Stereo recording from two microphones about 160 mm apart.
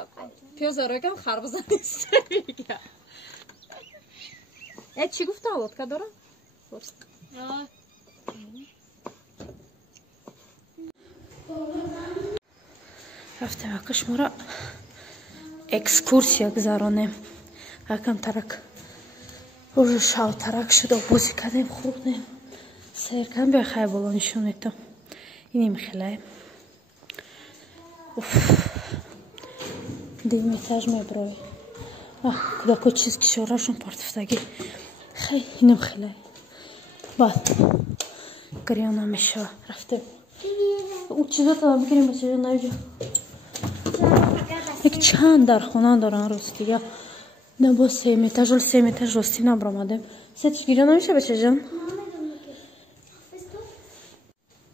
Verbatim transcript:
پیاز رو کم خربزه نیست میگه ای چی گفته آلات که دارم؟ رفتم اکش مرا اکسکورسیا گذارانیم اکم ترک уже шал тарак шуда бози кардем хурдем серкам бе хай боло нишон метам иним хелай уф дим метаж меброй ах куда ко чиз ки шорашон партифтаги хай иним хелай бат кариана меша рафтем у чизота мекинем бача навиҷо як чанд дар хона доран рости я نبا سیم اتاج ولی سیم اتاج راستی نبرامدیم ست گیرا نمیشه بچه جان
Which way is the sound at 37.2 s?
45° left (ahead or behind).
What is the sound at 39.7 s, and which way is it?
A woman's voice, 35° left (ahead or behind).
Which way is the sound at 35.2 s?
30° left (ahead or behind).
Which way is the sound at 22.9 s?
30° left (ahead or behind).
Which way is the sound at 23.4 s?
10° left (ahead or behind).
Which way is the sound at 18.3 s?
20° left (ahead or behind).